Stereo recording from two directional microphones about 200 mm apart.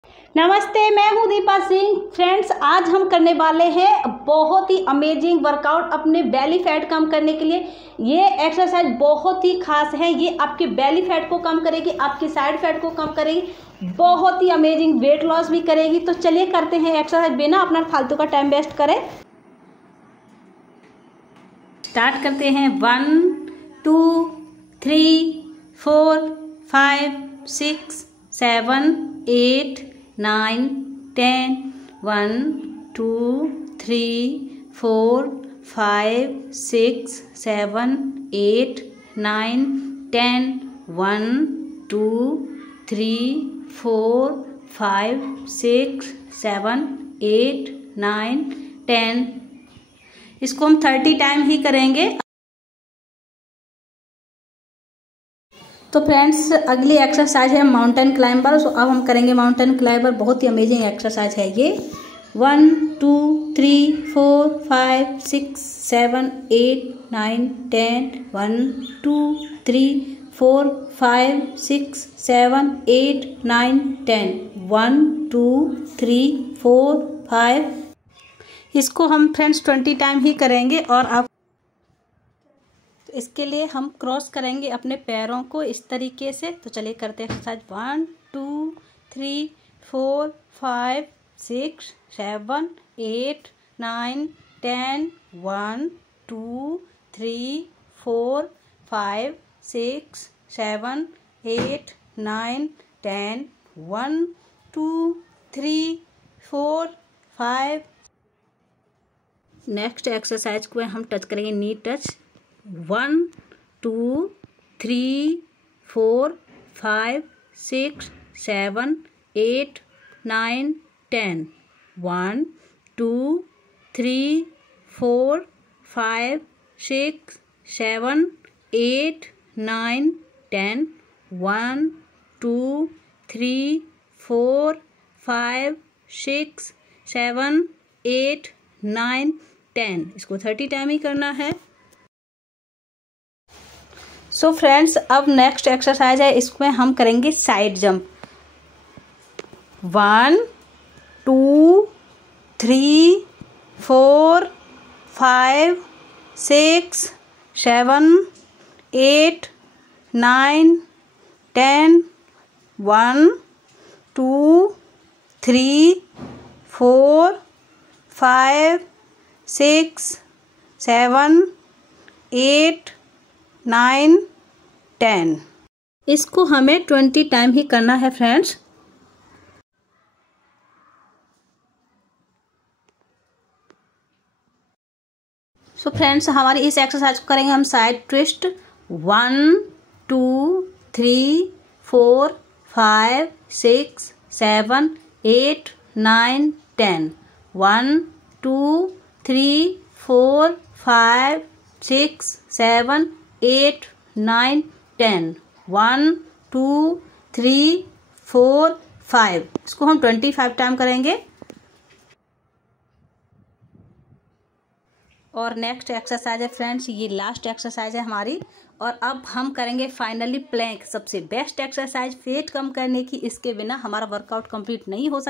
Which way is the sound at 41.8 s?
5° left (ahead or behind).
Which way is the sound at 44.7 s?
5° left (ahead or behind).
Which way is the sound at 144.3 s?
10° left (ahead or behind).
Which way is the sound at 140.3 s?
5° left (ahead or behind).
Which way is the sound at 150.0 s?
Centre (ahead or behind).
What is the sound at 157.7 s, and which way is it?
A woman's voice, 5° right (ahead or behind).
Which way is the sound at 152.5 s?
10° right (ahead or behind).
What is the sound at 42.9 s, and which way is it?
A woman's voice, 5° left (ahead or behind).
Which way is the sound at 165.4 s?
10° right (ahead or behind).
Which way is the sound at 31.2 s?
5° left (ahead or behind).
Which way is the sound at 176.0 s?
15° left (ahead or behind).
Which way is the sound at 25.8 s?
Centre (ahead or behind).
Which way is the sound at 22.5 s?
5° left (ahead or behind).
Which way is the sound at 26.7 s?
Centre (ahead or behind).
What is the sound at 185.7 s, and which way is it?
A woman's voice, 15° left (ahead or behind).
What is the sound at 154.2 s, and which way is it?
A woman's voice, 10° right (ahead or behind).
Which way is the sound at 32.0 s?
5° left (ahead or behind).